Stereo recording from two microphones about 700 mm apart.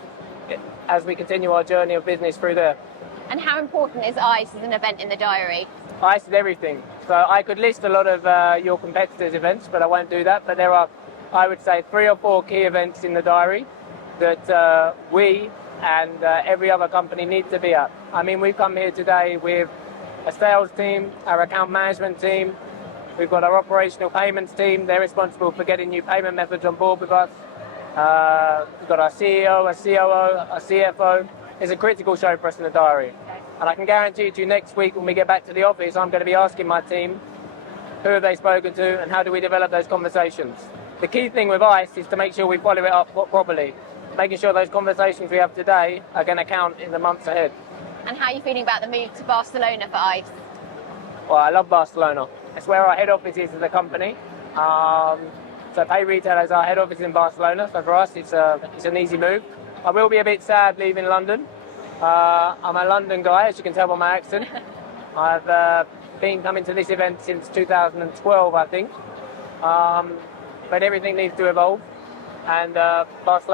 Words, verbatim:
as we continue our journey of business through there. And how important is ICE as an event in the diary? ICE is everything. So I could list a lot of uh, your competitors' events, but I won't do that. But there are, I would say, three or four key events in the diary that uh, we and uh, every other company need to be at. I mean, we've come here today with a sales team, our account management team, we've got our operational payments team. They're responsible for getting new payment methods on board with us. Uh, we've got our C E O, a C O O, a C F O. It's a critical show for us in the diary. And I can guarantee to you next week when we get back to the office, I'm going to be asking my team, who have they spoken to and how do we develop those conversations? The key thing with ICE is to make sure we follow it up properly, making sure those conversations we have today are going to count in the months ahead. And how are you feeling about the move to Barcelona for ICE? Well, I love Barcelona. It's where our head office is as a company. Um, so Pay Retail has our head office in Barcelona, so for us it's, a, it's an easy move. I will be a bit sad leaving London. Uh, I'm a London guy, as you can tell by my accent. I've uh, been coming to this event since two thousand twelve, I think. Um, but everything needs to evolve. And uh, Barcelona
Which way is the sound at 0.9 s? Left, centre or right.
Left.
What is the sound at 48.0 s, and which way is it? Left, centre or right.
A woman's voice, right.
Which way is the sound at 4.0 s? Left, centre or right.
Right.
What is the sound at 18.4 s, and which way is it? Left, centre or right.
Speech, left.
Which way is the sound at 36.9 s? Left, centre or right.
Left.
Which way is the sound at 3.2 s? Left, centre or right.
Right.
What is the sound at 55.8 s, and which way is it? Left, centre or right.
Speech, left.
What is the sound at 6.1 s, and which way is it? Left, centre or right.
Speech, left.